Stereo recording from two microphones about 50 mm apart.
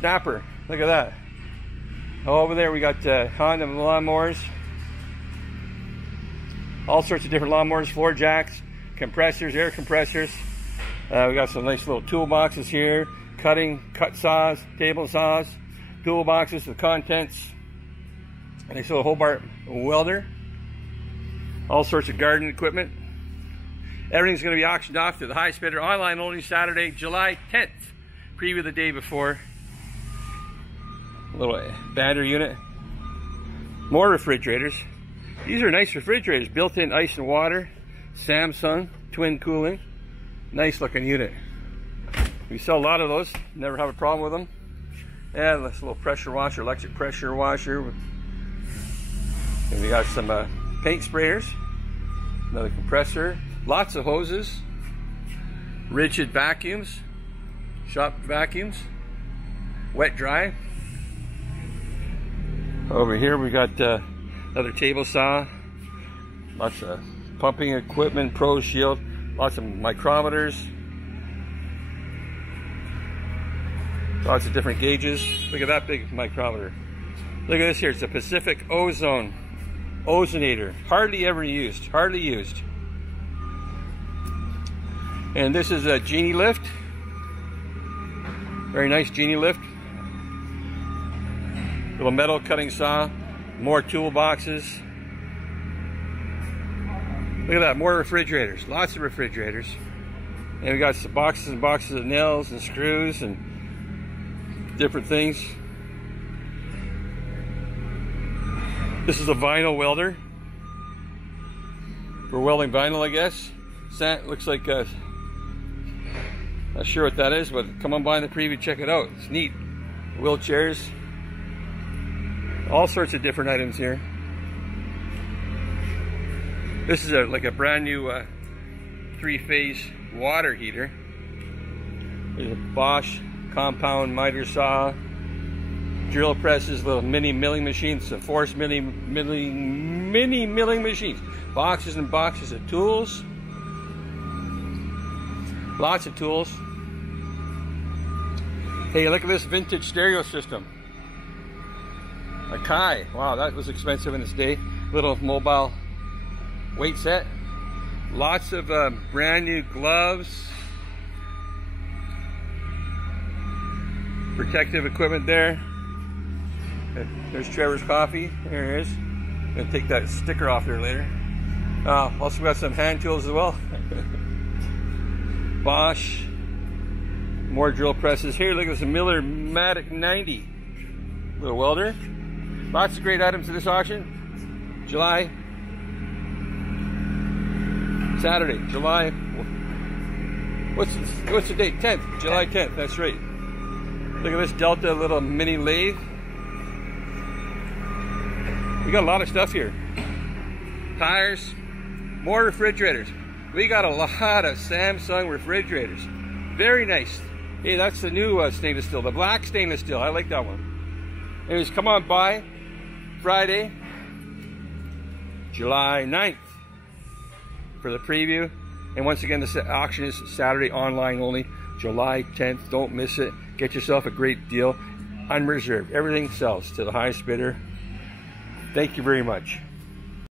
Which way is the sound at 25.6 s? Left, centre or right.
Centre.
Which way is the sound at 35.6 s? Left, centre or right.
Left.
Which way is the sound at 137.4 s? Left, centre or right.
Left.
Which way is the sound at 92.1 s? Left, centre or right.
Left.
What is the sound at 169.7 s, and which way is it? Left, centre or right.
A man's voice, left.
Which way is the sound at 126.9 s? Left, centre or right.
Left.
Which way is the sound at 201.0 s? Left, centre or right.
Centre.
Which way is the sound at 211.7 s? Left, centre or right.
Left.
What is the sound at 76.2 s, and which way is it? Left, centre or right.
Speech, left.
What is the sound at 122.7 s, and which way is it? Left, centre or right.
Speech, left.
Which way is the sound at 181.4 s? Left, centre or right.
Left.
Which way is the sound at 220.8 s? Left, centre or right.
Left.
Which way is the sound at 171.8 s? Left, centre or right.
Left.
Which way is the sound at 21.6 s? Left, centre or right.
Left.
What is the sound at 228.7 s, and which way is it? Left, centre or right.
Speech, left.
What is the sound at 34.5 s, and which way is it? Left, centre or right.
Speech, left.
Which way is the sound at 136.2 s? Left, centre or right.
Left.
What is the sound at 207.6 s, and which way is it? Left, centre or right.
Speech, left.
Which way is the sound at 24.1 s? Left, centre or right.
Left.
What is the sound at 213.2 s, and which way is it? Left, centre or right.
Speech, left.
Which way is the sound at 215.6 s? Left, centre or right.
Left.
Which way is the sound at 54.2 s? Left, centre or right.
Centre.